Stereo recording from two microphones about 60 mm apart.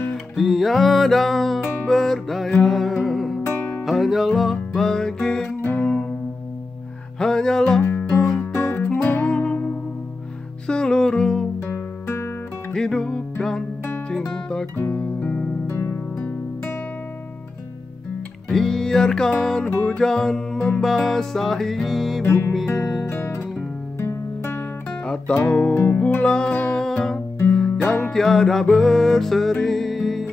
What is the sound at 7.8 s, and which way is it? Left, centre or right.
Music, left.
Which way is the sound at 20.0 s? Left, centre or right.
Centre.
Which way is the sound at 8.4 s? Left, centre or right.
Left.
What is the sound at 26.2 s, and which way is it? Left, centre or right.
Music, centre.